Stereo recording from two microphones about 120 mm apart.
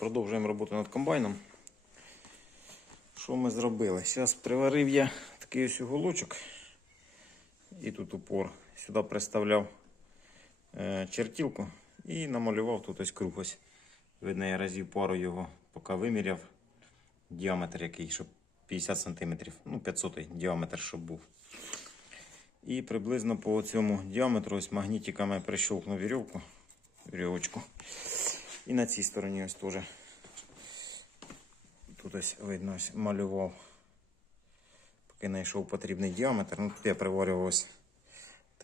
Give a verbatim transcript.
Продовжуємо роботу над комбайном. Що ми зробили? Зараз приварив я такий ось уголочок. І тут упор. Сюди приставляв е, чертілку і намалював тут ось круг. Ось. Видно, я разів пару його поки виміряв. Діаметр який, щоб п'ятдесят сантиметрів. Ну, п'ятсотий діаметр, щоб був. І приблизно по цьому діаметру ось магнітиками прищовкнув вірьовку. Вірьовочку. І на цій стороні ось теж. Тут ось видно, ось малював. Поки знайшов потрібний діаметр. Ну, тут я приварював ось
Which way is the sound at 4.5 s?
Centre (ahead or behind).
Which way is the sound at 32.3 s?
15° right (ahead or behind).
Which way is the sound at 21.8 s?
Centre (ahead or behind).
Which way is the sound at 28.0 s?
15° right (ahead or behind).